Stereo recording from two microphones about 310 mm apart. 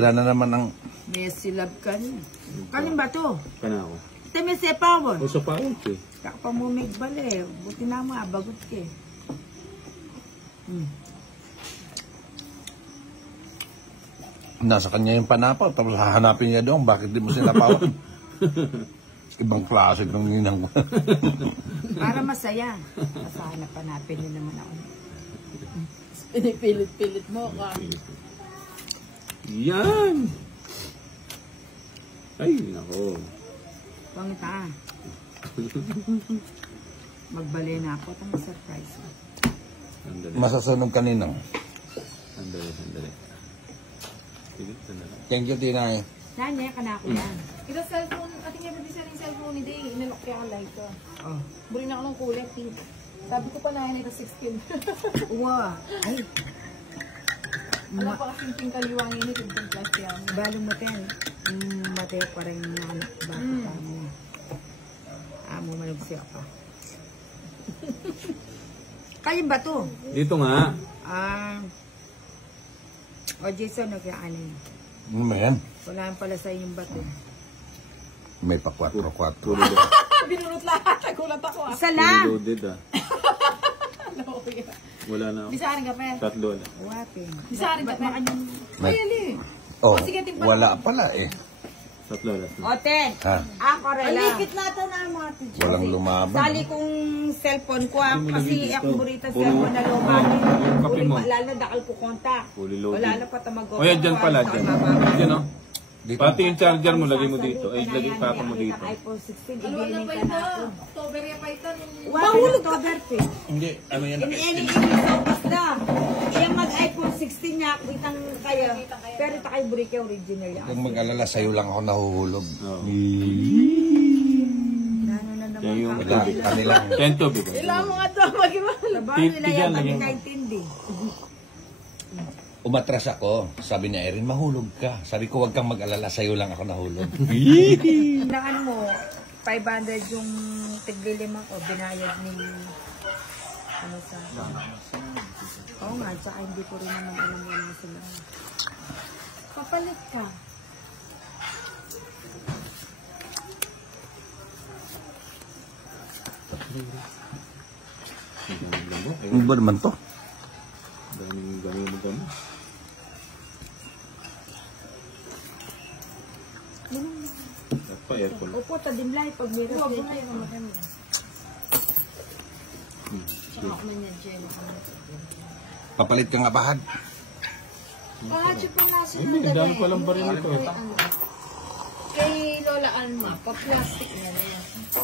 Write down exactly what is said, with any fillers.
Wala na naman ang... Messi love ka niya. Kanin ba to? Kana ako. Ito may sepawon. O sepawon ke. Kakapamumig bali. Buti na mo, abagot ke. Hmm. Nasa kanya yung panapaw. Tapos hahanapin niya doon. Bakit di mo sinapawan? Ibang klase ng ninang. Para masaya. Masaya panapin niyo naman ako. Pinipilit-pilit mo ka. Yan! Ay, nako. Pangita. Magbali na ako. Itong surprise. Masasunog kanina. Sandali, sandali. Thank you, Tinay. Nanya, kana ako yan. Ito cellphone, ating nga ba din sa rin cellphone ni Day, inalok kaya ka like ko. Oh. Buri na ako ng kulay, pink. Sabi ko pa na yun, ito sixteen. Wow. Ay. Alam pa kasing pink kaliwangin ni Tugtong Plus yan. Balong maten. Mateo pa rin yung anak. Bakit mm. mo? Amo malog siya pa. Kayo ba to? Dito nga. Ah. O Jason, nag-aanay. Ano ba yan? Wala pala sa inyong bato. May pa kwatro kwatro. Binunot lahat. Nagulat ako ah. Isa lang. Loaded ah. Wala na ako. Bisarin ka pa eh. Tatlo na. Wapin. Bisarin ka pa. Ay, oh, wala pala eh. Tatlo na. O, ten. Ako rin lang. Alikit natin na mga teacher. Walang lumaban. Sali kong cellphone ko ah. Kasi ako burita cellphone na lumaban. Lalo na dakal ko kontak. Wala na pa tamag-o. O yan dyan pala. Dyan o. Pati yung charger mo, lagay mo dito. Ay, lagay papa mo dito. iPhone sixteen, ibigay ka na ako. October ya pa ito. Mahulog ka. Hindi, ano yan? Ini-ini saupas na. Iyang mag-iPhone sixteen niya, kitang kaya. Pero ito kay Burike original yan. Kung mag-alala, sa'yo lang ako nahuhulog. Ano na naman ka? Kanilang. Tento, bigo. Ilang mo nga ito, mag-iwan. Labahan nila yan, kami kaintindi. Umatras ako, sabi niya, Erin, mahulog ka. Sabi ko, huwag kang mag-alala, sa'yo lang ako nahulog. Ano mo, five hundred yung tiglilimang o binayad ni, ano sa, oo nga, tsaka hindi ko rin naman alam yan sila. Papalit ka. Ano ba naman to? Daming gano'n mo gano'n. Apa aircon? Opo, tadimlay pag meron. Huwag mo na yung kamakam mo. Tsaka ako na niya dyan. Papalit ka nga bahad? Bahad siya pa nasa na dali. Dami palang barin ito. Kay Lola Alma, pa-plastic niya na yan.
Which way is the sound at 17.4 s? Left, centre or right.
Right.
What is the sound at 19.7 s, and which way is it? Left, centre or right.
Speech, centre.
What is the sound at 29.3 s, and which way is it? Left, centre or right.
Speech, centre.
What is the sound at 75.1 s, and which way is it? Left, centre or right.
Speech, centre.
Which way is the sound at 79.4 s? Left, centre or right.
Centre.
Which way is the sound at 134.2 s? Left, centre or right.
Centre.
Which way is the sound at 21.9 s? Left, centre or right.
Centre.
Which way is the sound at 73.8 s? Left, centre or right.
Centre.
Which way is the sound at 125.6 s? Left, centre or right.
Centre.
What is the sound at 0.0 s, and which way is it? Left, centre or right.
Speech, centre.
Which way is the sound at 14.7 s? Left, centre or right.
Centre.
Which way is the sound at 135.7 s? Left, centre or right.
Centre.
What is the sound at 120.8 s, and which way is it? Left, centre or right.
Speech, centre.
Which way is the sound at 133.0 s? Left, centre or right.
Centre.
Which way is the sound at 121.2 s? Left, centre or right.
Right.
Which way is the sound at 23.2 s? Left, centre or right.
Centre.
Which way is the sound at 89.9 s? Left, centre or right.
Centre.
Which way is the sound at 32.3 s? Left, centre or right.
Centre.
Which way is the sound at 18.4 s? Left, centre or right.
Centre.